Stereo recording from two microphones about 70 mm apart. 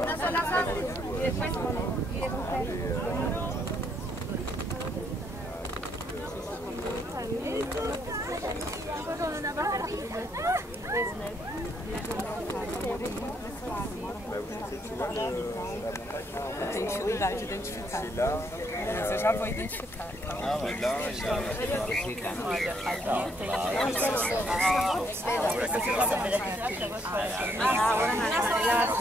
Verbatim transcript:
Una sola sal y después y después. Tem dificuldade de identificar. Você já vou identificar. Olha, ali tem a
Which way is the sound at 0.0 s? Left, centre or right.
Left.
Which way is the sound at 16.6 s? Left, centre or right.
Left.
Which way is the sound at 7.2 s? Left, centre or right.
Right.